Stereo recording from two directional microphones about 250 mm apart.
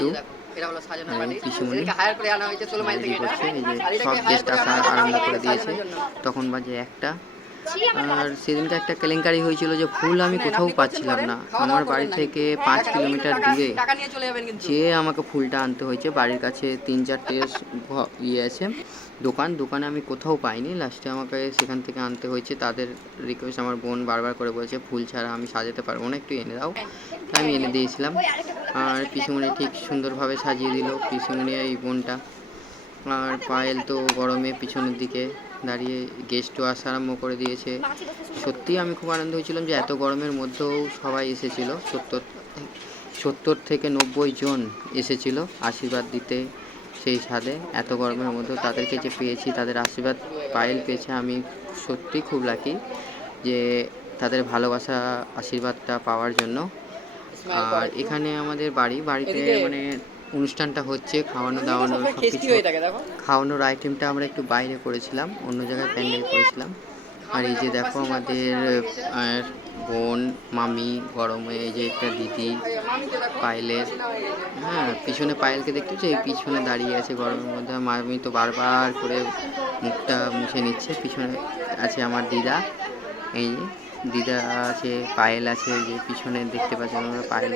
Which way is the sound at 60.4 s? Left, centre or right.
Centre.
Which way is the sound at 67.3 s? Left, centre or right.
Centre.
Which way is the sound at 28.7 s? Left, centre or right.
Centre.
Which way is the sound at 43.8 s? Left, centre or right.
Centre.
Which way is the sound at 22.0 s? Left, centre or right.
Centre.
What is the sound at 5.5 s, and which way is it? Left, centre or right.
A woman's voice, centre.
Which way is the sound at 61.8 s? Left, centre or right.
Right.